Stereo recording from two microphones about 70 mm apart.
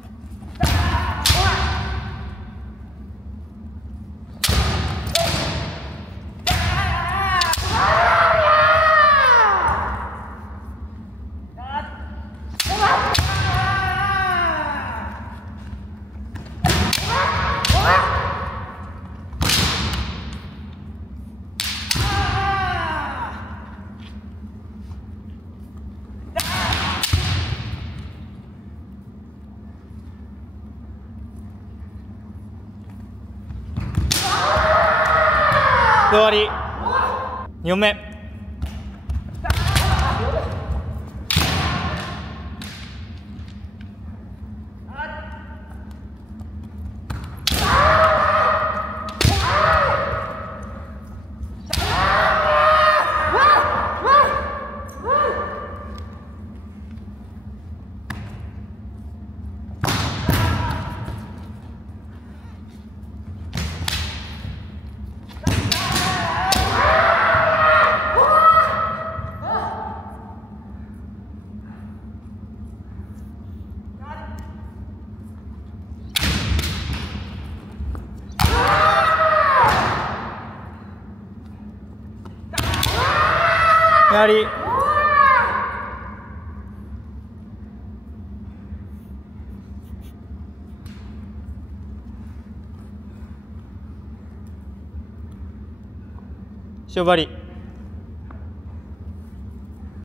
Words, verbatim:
終わり。にほんめ。終わり。勝負あり。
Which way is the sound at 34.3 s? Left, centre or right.
Centre.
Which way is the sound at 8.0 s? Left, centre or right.
Centre.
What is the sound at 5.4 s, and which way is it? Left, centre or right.
Thump, centre.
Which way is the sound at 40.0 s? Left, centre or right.
Centre.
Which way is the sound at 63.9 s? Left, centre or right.
Centre.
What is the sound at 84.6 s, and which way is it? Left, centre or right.
Crowd, centre.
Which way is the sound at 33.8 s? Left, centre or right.
Centre.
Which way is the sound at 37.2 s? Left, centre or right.
Centre.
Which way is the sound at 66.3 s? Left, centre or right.
Centre.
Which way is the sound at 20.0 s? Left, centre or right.
Centre.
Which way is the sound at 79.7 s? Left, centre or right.
Centre.